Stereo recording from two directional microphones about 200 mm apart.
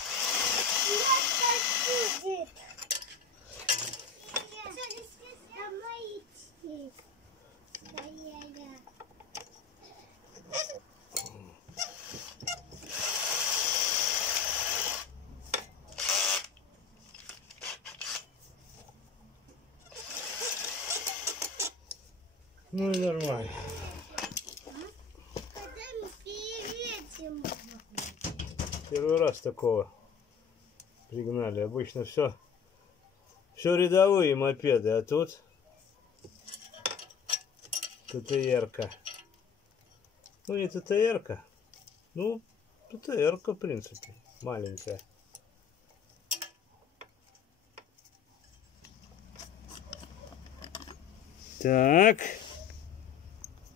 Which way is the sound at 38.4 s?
5° left (ahead or behind).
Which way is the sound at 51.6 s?
40° left (ahead or behind).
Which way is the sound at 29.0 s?
10° left (ahead or behind).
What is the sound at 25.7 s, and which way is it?
Children playing, 60° right (ahead or behind).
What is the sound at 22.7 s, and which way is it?
Speech, 5° right (ahead or behind).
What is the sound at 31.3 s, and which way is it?
Speech, 15° left (ahead or behind).